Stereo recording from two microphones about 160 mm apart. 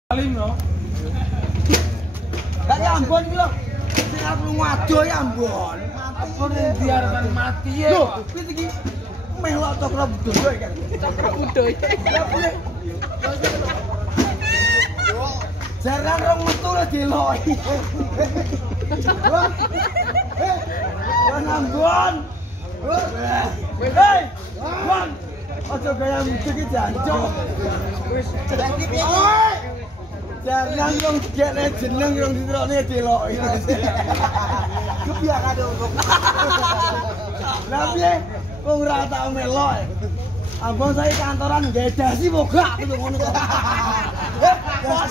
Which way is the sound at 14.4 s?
90° right.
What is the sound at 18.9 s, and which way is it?
Speech, 75° left (ahead or behind).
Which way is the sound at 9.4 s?
15° left (ahead or behind).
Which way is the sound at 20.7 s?
60° left (ahead or behind).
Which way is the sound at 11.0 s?
70° left (ahead or behind).